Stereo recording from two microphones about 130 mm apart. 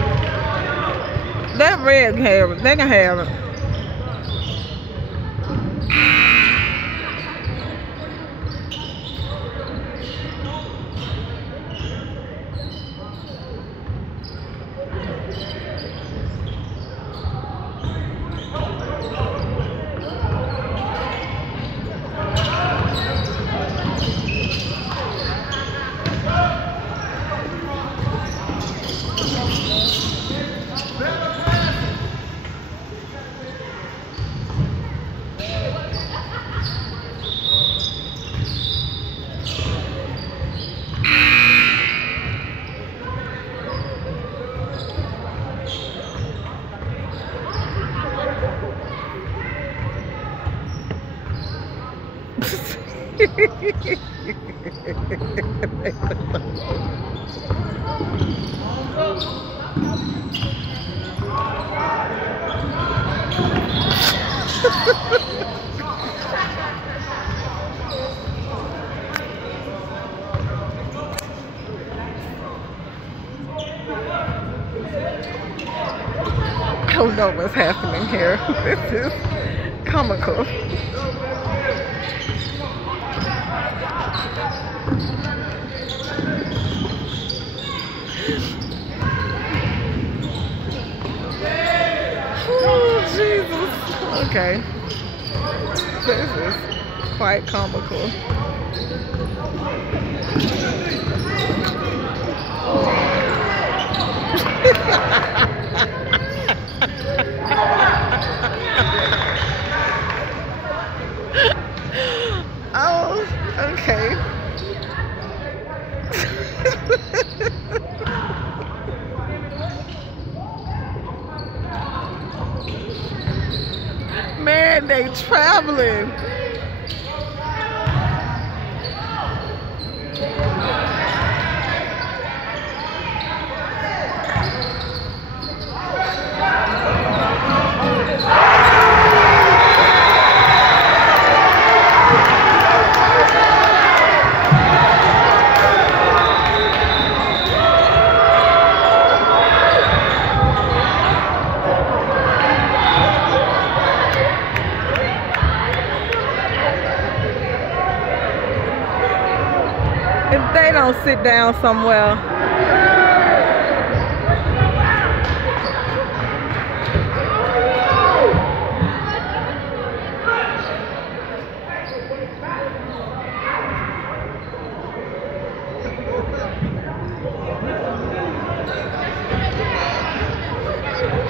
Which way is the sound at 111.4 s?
20° right (ahead or behind).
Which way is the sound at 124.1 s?
35° right (ahead or behind).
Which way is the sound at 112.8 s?
20° right (ahead or behind).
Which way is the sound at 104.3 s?
25° right (ahead or behind).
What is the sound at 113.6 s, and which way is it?
Speech, 25° right (ahead or behind).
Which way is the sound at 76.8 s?
25° right (ahead or behind).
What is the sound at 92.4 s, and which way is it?
Basketball bounce, 20° right (ahead or behind).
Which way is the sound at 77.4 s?
15° right (ahead or behind).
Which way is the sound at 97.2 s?
25° right (ahead or behind).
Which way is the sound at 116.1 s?
20° right (ahead or behind).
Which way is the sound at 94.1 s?
25° right (ahead or behind).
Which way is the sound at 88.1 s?
20° right (ahead or behind).